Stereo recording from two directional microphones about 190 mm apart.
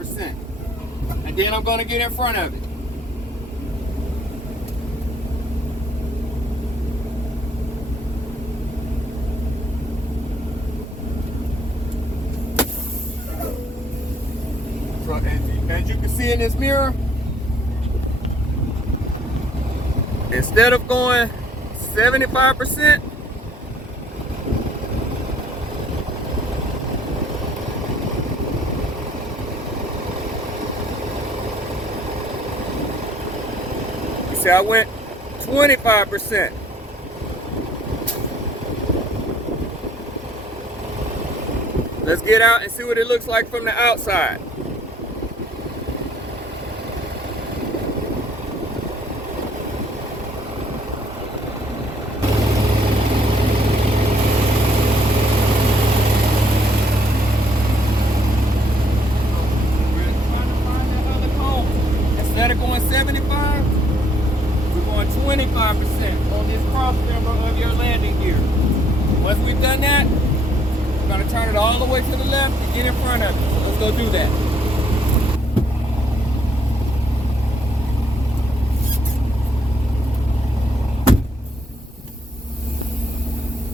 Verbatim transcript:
And then I'm going to get in front of it. So as you, as you can see in this mirror, instead of going seventy-five percent, see, I went twenty-five percent. Let's get out and see what it looks like from the outside. Instead of going seventy-five, twenty-five percent on this cross member of your landing gear. Once we've done that, we're going to turn it all the way to the left and get in front of it. So let's go do that.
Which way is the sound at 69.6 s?
25° left (ahead or behind).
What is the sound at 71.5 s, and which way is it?
Speech, 20° left (ahead or behind).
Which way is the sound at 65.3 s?
20° left (ahead or behind).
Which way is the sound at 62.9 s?
20° left (ahead or behind).